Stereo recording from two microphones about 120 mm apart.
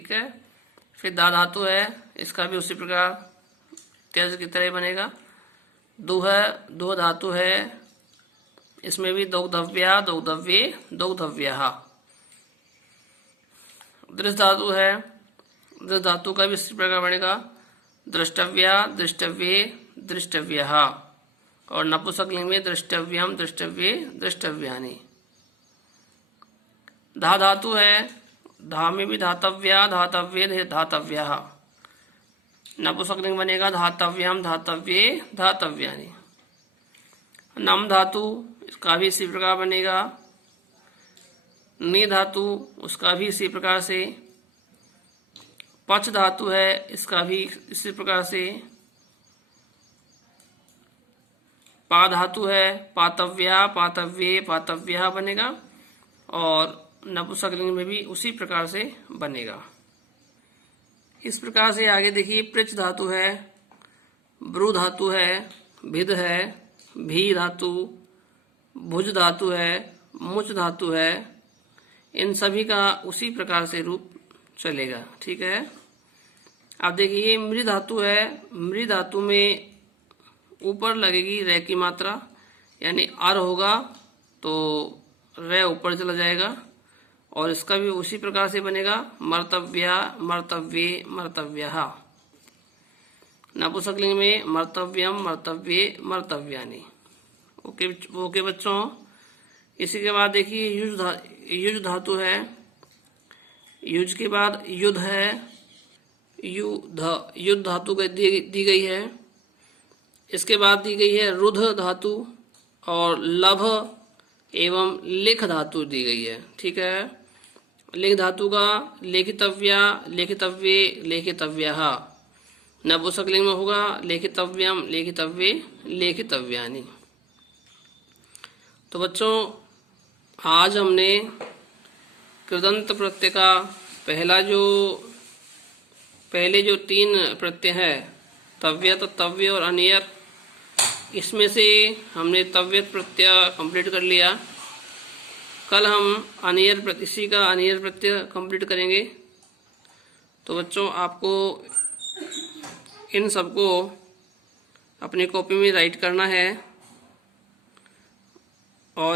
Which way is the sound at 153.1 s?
Centre (ahead or behind).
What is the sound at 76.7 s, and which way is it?
Speech, 15° left (ahead or behind).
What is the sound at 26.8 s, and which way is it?
A man's voice, 15° left (ahead or behind).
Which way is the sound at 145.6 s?
5° left (ahead or behind).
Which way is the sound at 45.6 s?
15° left (ahead or behind).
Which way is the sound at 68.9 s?
15° left (ahead or behind).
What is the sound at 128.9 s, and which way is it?
Speech, 5° left (ahead or behind).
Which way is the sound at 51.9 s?
15° left (ahead or behind).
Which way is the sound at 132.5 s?
5° left (ahead or behind).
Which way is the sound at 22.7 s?
20° left (ahead or behind).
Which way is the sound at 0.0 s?
15° left (ahead or behind).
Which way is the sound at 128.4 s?
5° left (ahead or behind).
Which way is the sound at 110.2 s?
5° left (ahead or behind).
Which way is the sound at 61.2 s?
20° left (ahead or behind).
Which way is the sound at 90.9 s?
10° left (ahead or behind).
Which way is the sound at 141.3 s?
10° left (ahead or behind).